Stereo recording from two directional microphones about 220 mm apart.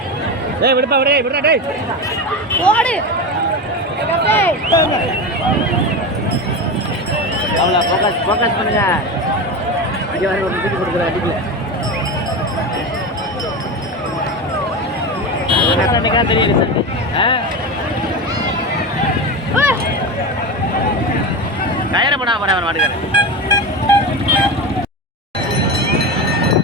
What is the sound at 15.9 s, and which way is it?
Speech, 20° left (ahead or behind).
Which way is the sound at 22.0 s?
20° right (ahead or behind).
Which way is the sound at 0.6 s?
45° right (ahead or behind).